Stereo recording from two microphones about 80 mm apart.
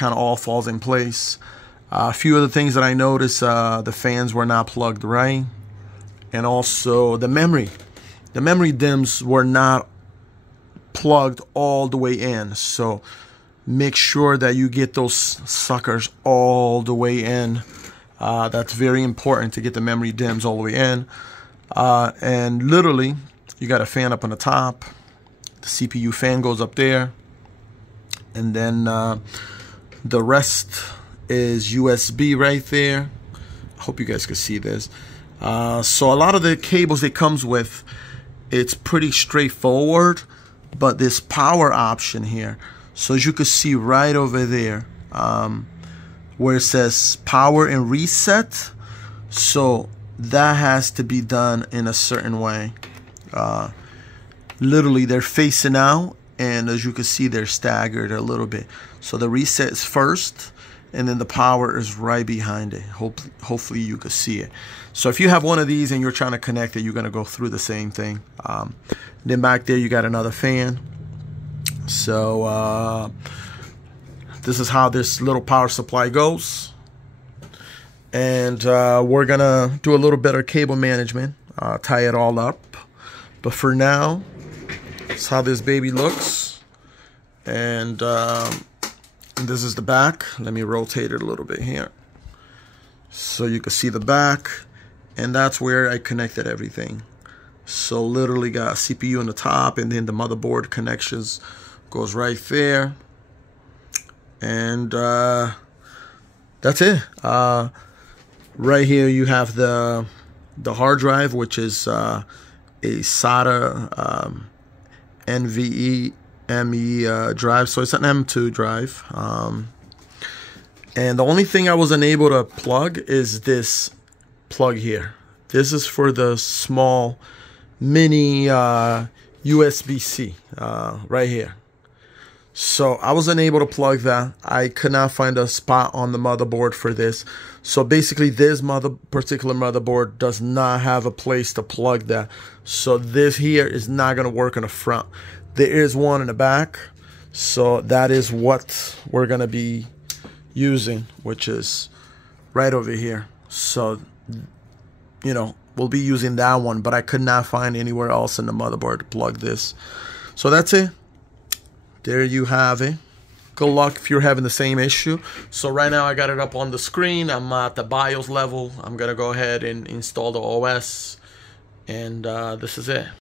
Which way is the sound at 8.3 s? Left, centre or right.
Centre.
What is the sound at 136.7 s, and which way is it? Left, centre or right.
Speech, right.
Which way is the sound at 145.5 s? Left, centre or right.
Right.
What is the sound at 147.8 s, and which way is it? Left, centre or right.
Speech, right.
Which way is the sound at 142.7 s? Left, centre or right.
Centre.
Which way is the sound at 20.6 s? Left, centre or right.
Right.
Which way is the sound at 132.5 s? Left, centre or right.
Right.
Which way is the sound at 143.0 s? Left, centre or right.
Centre.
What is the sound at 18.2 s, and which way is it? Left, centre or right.
Speech, right.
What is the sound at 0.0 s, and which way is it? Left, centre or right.
Speech, right.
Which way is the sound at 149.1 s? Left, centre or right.
Right.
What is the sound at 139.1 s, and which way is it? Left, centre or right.
Speech, right.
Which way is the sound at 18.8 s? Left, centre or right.
Centre.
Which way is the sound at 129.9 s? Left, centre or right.
Centre.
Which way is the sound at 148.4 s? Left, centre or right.
Right.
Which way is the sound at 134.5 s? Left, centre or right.
Right.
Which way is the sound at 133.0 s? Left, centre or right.
Right.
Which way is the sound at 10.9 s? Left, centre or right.
Right.